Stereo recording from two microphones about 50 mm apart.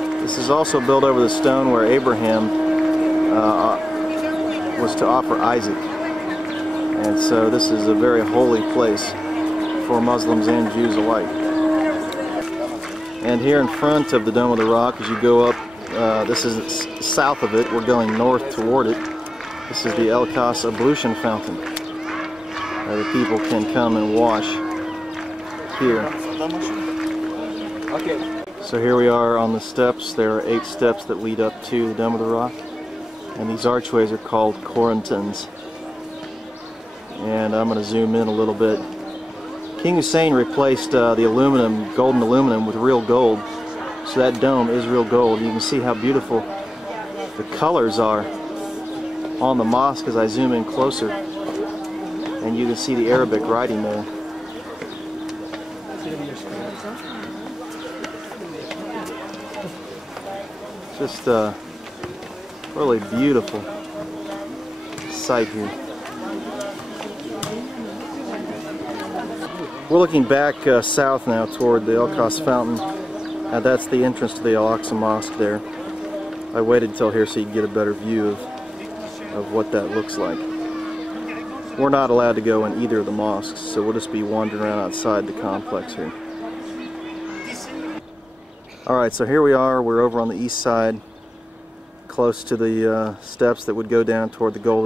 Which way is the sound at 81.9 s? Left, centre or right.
Right.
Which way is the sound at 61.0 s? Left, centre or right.
Centre.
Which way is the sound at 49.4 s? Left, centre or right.
Centre.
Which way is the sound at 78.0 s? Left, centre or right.
Right.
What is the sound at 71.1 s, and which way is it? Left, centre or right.
Speech, right.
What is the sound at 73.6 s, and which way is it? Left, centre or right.
Speech, right.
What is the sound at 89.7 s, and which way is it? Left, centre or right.
Speech, centre.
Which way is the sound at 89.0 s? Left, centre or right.
Right.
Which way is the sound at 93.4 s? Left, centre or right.
Right.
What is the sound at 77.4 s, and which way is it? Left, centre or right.
Speech, right.